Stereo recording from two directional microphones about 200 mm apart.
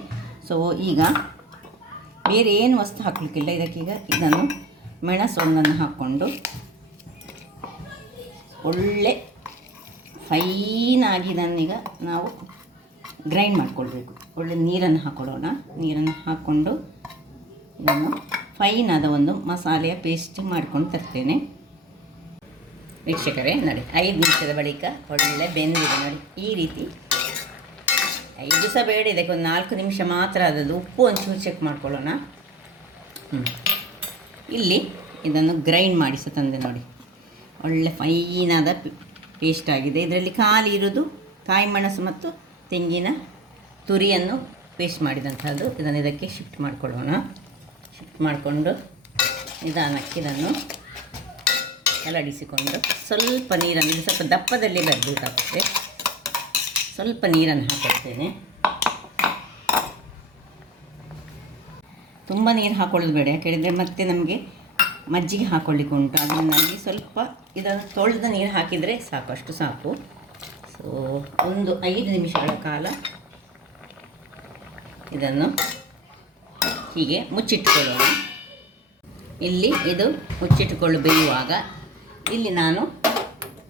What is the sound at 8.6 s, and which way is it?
Speech, 50° right (ahead or behind).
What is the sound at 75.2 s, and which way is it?
Speech, 55° right (ahead or behind).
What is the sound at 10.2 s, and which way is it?
A woman's voice, 55° right (ahead or behind).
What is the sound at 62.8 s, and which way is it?
Speech, 50° right (ahead or behind).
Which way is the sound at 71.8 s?
55° right (ahead or behind).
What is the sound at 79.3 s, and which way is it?
Speech, 50° right (ahead or behind).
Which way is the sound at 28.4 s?
55° right (ahead or behind).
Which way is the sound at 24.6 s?
55° right (ahead or behind).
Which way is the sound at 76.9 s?
50° right (ahead or behind).